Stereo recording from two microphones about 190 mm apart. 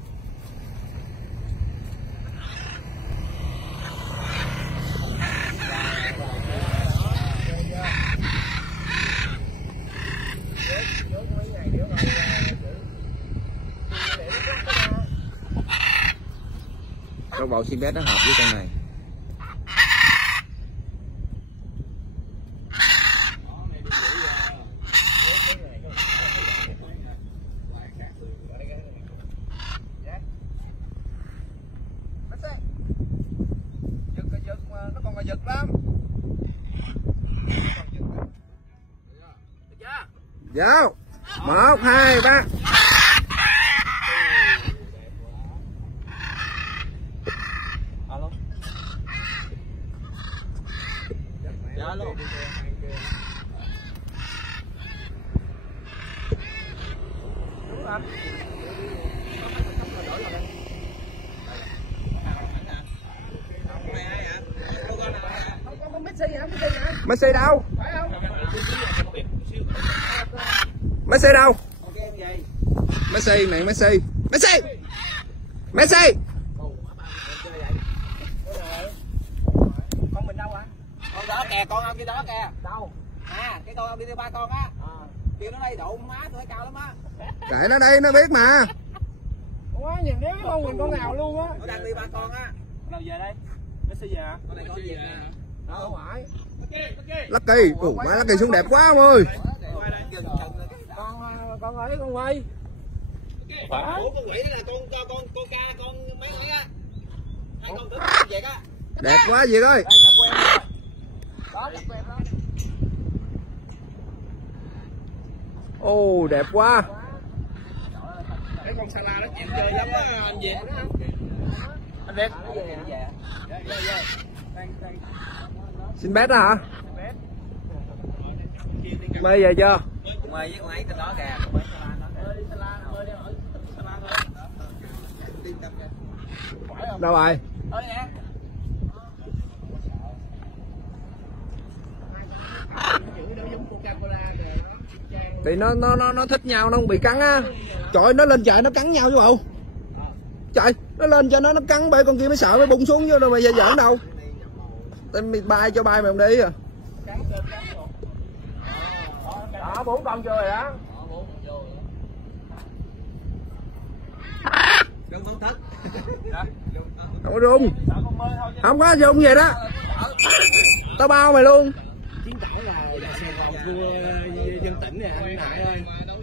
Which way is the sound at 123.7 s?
15° left (ahead or behind).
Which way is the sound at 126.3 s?
10° left (ahead or behind).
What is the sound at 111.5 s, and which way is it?
Speech, 20° left (ahead or behind).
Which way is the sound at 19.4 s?
Centre (ahead or behind).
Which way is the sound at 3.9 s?
15° left (ahead or behind).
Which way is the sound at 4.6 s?
15° right (ahead or behind).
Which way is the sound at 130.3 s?
65° right (ahead or behind).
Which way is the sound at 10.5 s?
65° right (ahead or behind).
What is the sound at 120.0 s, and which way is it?
Speech, 40° left (ahead or behind).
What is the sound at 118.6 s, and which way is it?
Speech, 45° left (ahead or behind).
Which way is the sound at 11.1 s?
45° right (ahead or behind).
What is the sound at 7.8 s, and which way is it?
Fowl, centre (ahead or behind).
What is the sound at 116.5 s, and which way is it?
Speech, 45° left (ahead or behind).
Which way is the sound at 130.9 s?
10° left (ahead or behind).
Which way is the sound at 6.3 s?
10° left (ahead or behind).